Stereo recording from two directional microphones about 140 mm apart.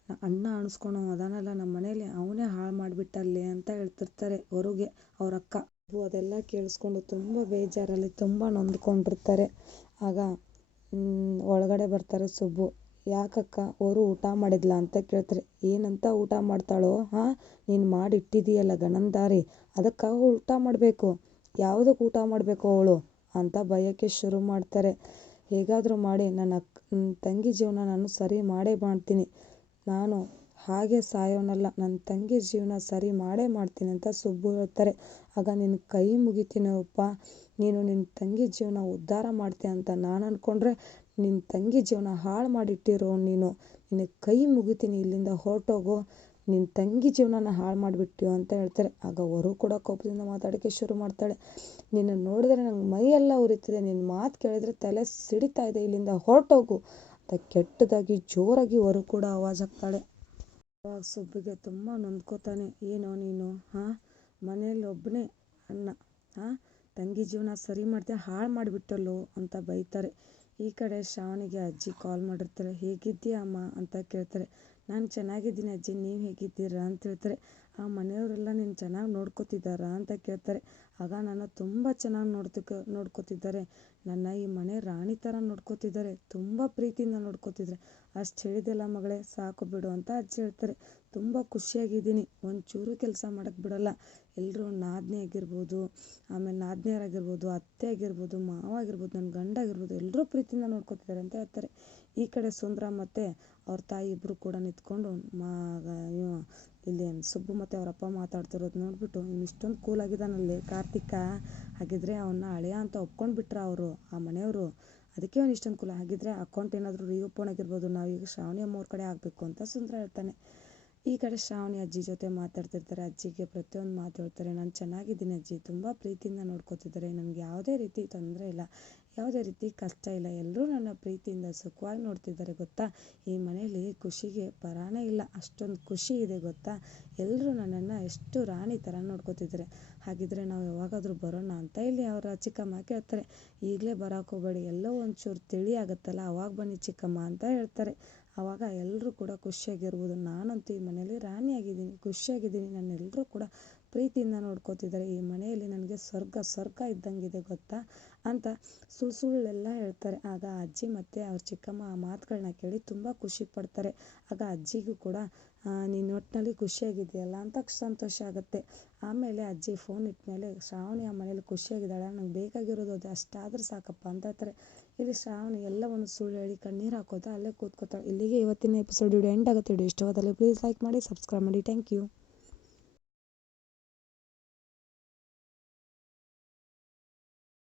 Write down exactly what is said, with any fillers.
ಅಣ್ಣ ಅಣಿಸ್ಕೊಳೋ ಅದಾನಲ್ಲ ನಮ್ಮ ಮನೇಲಿ ಅವನೇ ಹಾಳು ಮಾಡಿಬಿಟ್ಟಲ್ಲಿ ಅಂತ ಹೇಳ್ತಿರ್ತಾರೆ ಹೊರಗೆ ಅವ್ರ ಅಕ್ಕ. ಅದೆಲ್ಲ ಕೇಳಿಸ್ಕೊಂಡು ತುಂಬ ಬೇಜಾರಲ್ಲಿ ತುಂಬ ನೊಂದ್ಕೊಂಡಿರ್ತಾರೆ. ಆಗ ಒಳಗಡೆ ಬರ್ತಾರೆ ಸುಬ್ಬು. ಯಾಕಕ್ಕ ಅವರು ಊಟ ಮಾಡಿದ್ಲ ಅಂತ ಕೇಳ್ತಾರೆ. ಏನಂತ ಊಟ ಮಾಡ್ತಾಳೋ ಹಾಂ, ನೀನು ಮಾಡಿಟ್ಟಿದೀಯಲ್ಲ ಗಣಂದಾರಿ, ಅದಕ್ಕೆ ಊಟ ಮಾಡಬೇಕು, ಯಾವುದಕ್ಕೆ ಊಟ ಮಾಡಬೇಕು ಅವಳು ಅಂತ ಭಯಕ್ಕೆ ಶುರು ಮಾಡ್ತಾರೆ. ಹೇಗಾದರೂ ಮಾಡಿ ನನ್ನ ಅಕ್ಕ ತಂಗಿ ಜೀವನ ನಾನು ಸರಿ ಮಾಡೇ ಮಾಡ್ತೀನಿ, ನಾನು ಹಾಗೆ ಸಾಯೋನಲ್ಲ, ನನ್ನ ತಂಗಿ ಜೀವನ ಸರಿ ಮಾಡೇ ಮಾಡ್ತೀನಿ ಅಂತ ಸುಬ್ಬು ಹೇಳ್ತಾರೆ. ಆಗ ನಿನ್ನ ಕೈ ಮುಗಿತೀನಪ್ಪ, ನೀನು ನಿನ್ನ ತಂಗಿ ಜೀವನ ಉದ್ಧಾರ ಮಾಡ್ತೀಯ ಅಂತ ನಾನು ಅಂದ್ಕೊಂಡ್ರೆ ನಿನ್ನ ತಂಗಿ ಜೀವನ ಹಾಳು ಮಾಡಿಟ್ಟಿರೋ ನೀನು, ನಿನ್ನ ಕೈ ಮುಗಿತೀನಿ, ಇಲ್ಲಿಂದ ಹೊರಟೋಗು, ನಿನ್ನ ತಂಗಿ ಜೀವನನ ಹಾಳು ಮಾಡಿಬಿಟ್ಟು ಅಂತ ಹೇಳ್ತಾರೆ. ಆಗ ಅವರು ಕೂಡ ಕೋಪದಿಂದ ಮಾತಾಡೋಕ್ಕೆ ಶುರು ಮಾಡ್ತಾಳೆ. ನಿನ್ನ ನೋಡಿದ್ರೆ ನಂಗೆ ಮೈಯೆಲ್ಲ ಉರಿತಿದೆ, ನಿನ್ನ ಮಾತು ಕೇಳಿದ್ರೆ ತಲೆ ಸಿಡಿತಾ ಇದೆ, ಇಲ್ಲಿಂದ ಹೊರಟೋಗು ಅಂತ ಕೆಟ್ಟದಾಗಿ ಜೋರಾಗಿ ಅವರು ಕೂಡ ಆವಾಜ್ ಹಾಕ್ತಾಳೆ. ಅವಾಗ ಸುಬ್ಬಿಗೆ ತುಂಬ ನೊಂದ್ಕೋತಾನೆ. ಏನೋ ನೀನು ಹಾಂ, ಮನೇಲಿ ಒಬ್ಬನೇ ಅಣ್ಣ ಹಾಂ, ತಂಗಿ ಜೀವನ ಸರಿ ಮಾಡ್ತೀಯ, ಹಾಳು ಮಾಡಿಬಿಟ್ಟಲ್ಲೋ ಅಂತ ಬೈತಾರೆ. ಈ ಕಡೆ ಶ್ರಾವಣಿಗೆ ಅಜ್ಜಿ ಕಾಲ್ ಮಾಡಿರ್ತಾರೆ. ಹೇಗಿದ್ದೀಯ ಅಮ್ಮ ಅಂತ ಕೇಳ್ತಾರೆ. ನಾನು ಚೆನ್ನಾಗಿದ್ದೀನಿ ಅಜ್ಜಿ, ನೀವು ಹೇಗಿದ್ದೀರಾ ಅಂತ ಹೇಳ್ತಾರೆ. ಆ ಮನೆಯವರೆಲ್ಲ ನೀನು ಚೆನ್ನಾಗಿ ನೋಡ್ಕೋತಿದ್ದಾರಾ ಅಂತ ಕೇಳ್ತಾರೆ. ಆಗ ನಾನು ತುಂಬ ಚೆನ್ನಾಗಿ ನೋಡ್ತಿಕ ನೋಡ್ಕೋತಿದ್ದಾರೆ ನನ್ನ ಈ ಮನೆ ರಾಣಿ ಥರ ನೋಡ್ಕೋತಿದ್ದಾರೆ, ತುಂಬ ಪ್ರೀತಿಯಿಂದ ನೋಡ್ಕೋತಿದ್ದಾರೆ. ಅಷ್ಟು ಹೇಳಿದೆಲ್ಲ ಮಗಳೇ, ಸಾಕು ಬಿಡು ಅಂತ ಅಜ್ಜಿ ಹೇಳ್ತಾರೆ. ತುಂಬ ಖುಷಿಯಾಗಿದ್ದೀನಿ, ಒಂಚೂರು ಕೆಲಸ ಮಾಡೋಕ್ಕೆ ಬಿಡಲ್ಲ, ಎಲ್ಲರೂ ನಾದಿನಿ ಆಗಿರ್ಬೋದು, ಆಮೇಲೆ ನಾದಿನಿಯರಾಗಿರ್ಬೋದು, ಅತ್ತೆ ಆಗಿರ್ಬೋದು, ಮಾವ ಆಗಿರ್ಬೋದು, ನನ್ನ ಗಂಡ ಆಗಿರ್ಬೋದು, ಎಲ್ಲರೂ ಪ್ರೀತಿಯಿಂದ ನೋಡ್ಕೋತಿದ್ದಾರೆ ಅಂತ ಹೇಳ್ತಾರೆ. ಈ ಕಡೆ ಸುಂದರ ಮತ್ತು ಅವ್ರ ತಾಯಿ ಇಬ್ಬರು ಕೂಡ ನಿಂತ್ಕೊಂಡು ಮಾ ಇಲ್ಲಿ ಸುಬ್ಬು ಮತ್ತು ಅವ್ರ ಅಪ್ಪ ಮಾತಾಡ್ತಿರೋದು ನೋಡ್ಬಿಟ್ಟು, ಇನ್ನು ಇಷ್ಟೊಂದು ಕೂಲ್ ಆಗಿದ್ದಾನಲ್ಲಿ ಕಾರ್ತಿಕ, ಹಾಗಿದ್ರೆ ಅವನ್ನ ಅಳಿಯ ಅಂತ ಒಪ್ಕೊಂಡು ಬಿಟ್ರ ಅವರು ಆ ಮನೆಯವರು, ಅದಕ್ಕೆ ಅವ್ನು ಇಷ್ಟೊಂದು ಕೂಲ, ಹಾಗಿದ್ರೆ ಅಕೌಂಟ್ ಏನಾದರೂ ರೀಓಪನ್ ಆಗಿರ್ಬೋದು, ನಾವೀಗ ಶ್ರಾವಣಿ ಅಮ್ಮವ್ರ ಕಡೆ ಆಗಬೇಕು ಅಂತ ಸುಂದರ ಹೇಳ್ತಾನೆ. ಈ ಕಡೆ ಶ್ರಾವಣಿ ಅಜ್ಜಿ ಜೊತೆ ಮಾತಾಡ್ತಿರ್ತಾರೆ. ಅಜ್ಜಿಗೆ ಪ್ರತಿಯೊಂದು ಮಾತು ಹೇಳ್ತಾರೆ. ನಾನು ಚೆನ್ನಾಗಿದ್ದೀನಿ ಅಜ್ಜಿ, ತುಂಬ ಪ್ರೀತಿಯಿಂದ ನೋಡ್ಕೋತಿದ್ದಾರೆ, ನನಗೆ ಯಾವುದೇ ರೀತಿ ತೊಂದರೆ ಇಲ್ಲ, ಯಾವುದೇ ರೀತಿ ಕಷ್ಟ ಇಲ್ಲ, ಎಲ್ಲರೂ ನನ್ನ ಪ್ರೀತಿಯಿಂದ ಸುಖವಾಗಿ ನೋಡ್ತಿದ್ದಾರೆ ಗೊತ್ತಾ, ಈ ಮನೆಯಲ್ಲಿ ಖುಷಿಗೆ ಪರಾನೇ ಇಲ್ಲ, ಅಷ್ಟೊಂದು ಖುಷಿ ಇದೆ ಗೊತ್ತಾ, ಎಲ್ಲರೂ ನನ್ನನ್ನು ಎಷ್ಟು ರಾಣಿ ಥರ ನೋಡ್ಕೋತಿದ್ದಾರೆ. ಹಾಗಿದ್ರೆ ನಾವು ಯಾವಾಗಾದರೂ ಬರೋಣ ಅಂತ ಇಲ್ಲಿ ಅವರ ಚಿಕ್ಕಮ್ಮ ಕೇಳ್ತಾರೆ. ಈಗಲೇ ಬರೋಕೆ ಹೋಗಬೇಡಿ, ಎಲ್ಲೋ ಒಂಚೂರು ತಿಳಿ ಆಗುತ್ತಲ್ಲ ಅವಾಗ ಬನ್ನಿ ಚಿಕ್ಕಮ್ಮ ಅಂತ ಹೇಳ್ತಾರೆ. ಆವಾಗ ಎಲ್ಲರೂ ಕೂಡ ಖುಷಿಯಾಗಿರ್ಬೋದು, ನಾನಂತೂ ಈ ಮನೆಯಲ್ಲಿ ರಾಣಿಯಾಗಿದ್ದೀನಿ, ಖುಷಿಯಾಗಿದ್ದೀನಿ, ನನ್ನೆಲ್ಲರೂ ಕೂಡ ಪ್ರೀತಿಯಿಂದ ನೋಡ್ಕೋತಿದ್ದಾರೆ, ಈ ಮನೆಯಲ್ಲಿ ನನಗೆ ಸ್ವರ್ಗ ಸ್ವರ್ಗ ಇದ್ದಂಗಿದೆ ಗೊತ್ತಾ ಅಂತ ಸುಳ್ಳು ಸುಳ್ಳೆಲ್ಲ ಹೇಳ್ತಾರೆ. ಆಗ ಅಜ್ಜಿ ಮತ್ತು ಅವ್ರ ಚಿಕ್ಕಮ್ಮ ಆ ಮಾತುಗಳನ್ನ ಕೇಳಿ ತುಂಬ ಖುಷಿ ಪಡ್ತಾರೆ. ಆಗ ಅಜ್ಜಿಗೂ ಕೂಡ ನೀನು ಒಟ್ಟಿನಲ್ಲಿ ಖುಷಿಯಾಗಿದೆಯಲ್ಲ ಅಂತ ಸಂತೋಷ ಆಗುತ್ತೆ. ಆಮೇಲೆ ಅಜ್ಜಿ ಫೋನ್ ಇಟ್ಮೇಲೆ ಶ್ರಾವಣಿ ಆ ಮನೇಲಿ ಖುಷಿಯಾಗಿದ್ದಾಳೆ, ನಂಗೆ ಬೇಕಾಗಿರೋದು ಅದು ಅಷ್ಟಾದರೂ ಸಾಕಪ್ಪ ಅಂತ ಹೇಳ್ತಾರೆ. ಇಲ್ಲಿ ಶ್ರಾವಣಿ ಎಲ್ಲವನ್ನು ಸುಳ್ಳು ಹೇಳಿ ಕಣ್ಣೀರು ಹಾಕೋತಾ ಅಲ್ಲೇ ಕೂತ್ಕೋತಾಳೆ. ಇಲ್ಲಿಗೆ ಇವತ್ತಿನ ಎಪಿಸೋಡ್ ವಿಡಿಯೋ ಎಂಡ್ ಆಗುತ್ತೆ. ವಿಡಿಯೋ ಇಷ್ಟವಾದಲ್ಲಿ ಪ್ಲೀಸ್ ಲೈಕ್ ಮಾಡಿ, ಸಬ್ಸ್ಕ್ರೈಬ್ ಮಾಡಿ. Thank you.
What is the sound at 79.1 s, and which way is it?
Speech, 15° right (ahead or behind).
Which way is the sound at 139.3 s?
20° right (ahead or behind).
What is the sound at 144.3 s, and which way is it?
A woman's voice, 45° right (ahead or behind).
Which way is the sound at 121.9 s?
20° right (ahead or behind).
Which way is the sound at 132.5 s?
55° right (ahead or behind).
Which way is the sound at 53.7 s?
5° left (ahead or behind).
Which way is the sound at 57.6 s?
10° left (ahead or behind).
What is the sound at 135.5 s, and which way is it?
Speech, 25° right (ahead or behind).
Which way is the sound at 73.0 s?
45° right (ahead or behind).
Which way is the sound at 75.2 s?
40° right (ahead or behind).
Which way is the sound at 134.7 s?
45° right (ahead or behind).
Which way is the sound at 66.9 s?
45° right (ahead or behind).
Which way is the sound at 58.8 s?
20° right (ahead or behind).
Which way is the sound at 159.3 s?
40° right (ahead or behind).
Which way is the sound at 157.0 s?
45° right (ahead or behind).